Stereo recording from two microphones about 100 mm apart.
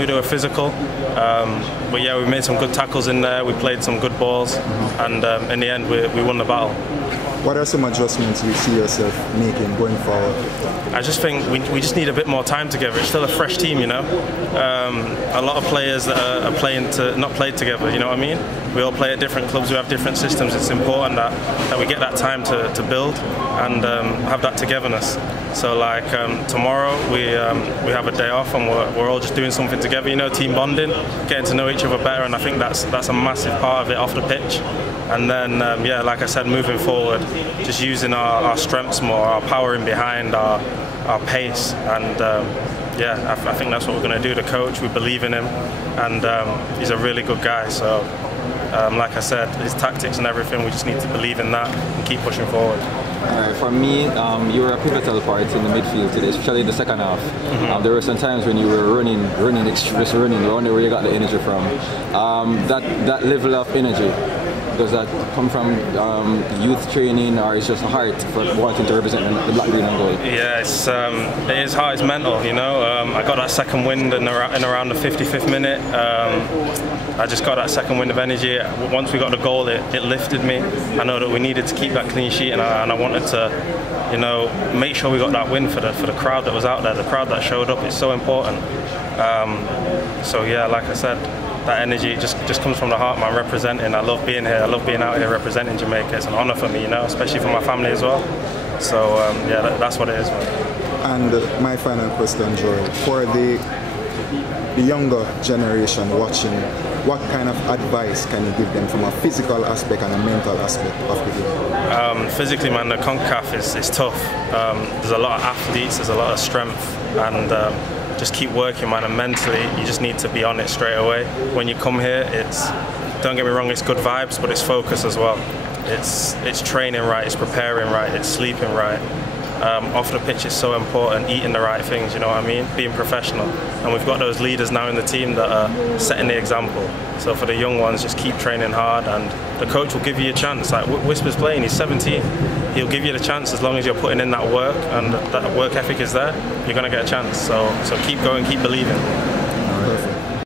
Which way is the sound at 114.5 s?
Centre (ahead or behind).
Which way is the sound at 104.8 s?
45° left (ahead or behind).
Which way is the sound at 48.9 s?
Centre (ahead or behind).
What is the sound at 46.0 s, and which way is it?
Speech, 5° left (ahead or behind).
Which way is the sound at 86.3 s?
5° right (ahead or behind).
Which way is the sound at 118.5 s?
Centre (ahead or behind).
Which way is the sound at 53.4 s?
55° right (ahead or behind).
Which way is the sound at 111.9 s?
Centre (ahead or behind).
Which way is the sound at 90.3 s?
5° right (ahead or behind).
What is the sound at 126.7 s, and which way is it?
Speech, centre (ahead or behind).